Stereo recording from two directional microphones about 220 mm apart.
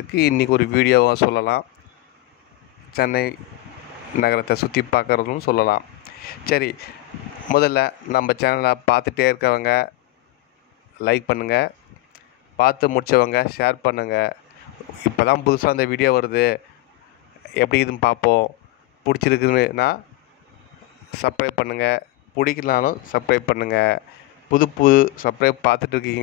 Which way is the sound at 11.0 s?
50° left (ahead or behind).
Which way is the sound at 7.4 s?
45° left (ahead or behind).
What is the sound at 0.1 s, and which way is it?
Speech, 45° left (ahead or behind).